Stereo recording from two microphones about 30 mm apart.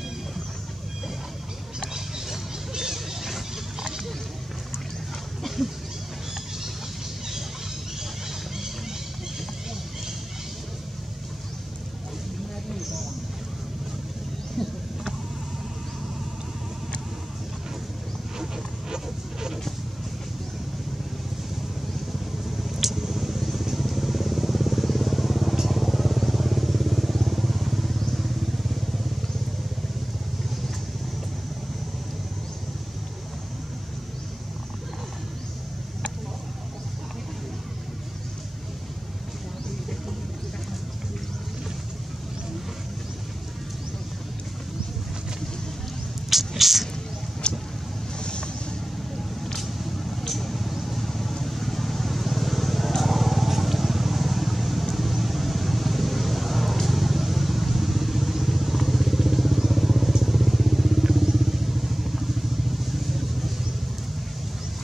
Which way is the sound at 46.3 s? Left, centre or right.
Centre.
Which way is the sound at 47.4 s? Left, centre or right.
Left.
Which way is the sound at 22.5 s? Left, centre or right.
Centre.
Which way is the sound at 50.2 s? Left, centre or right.
Centre.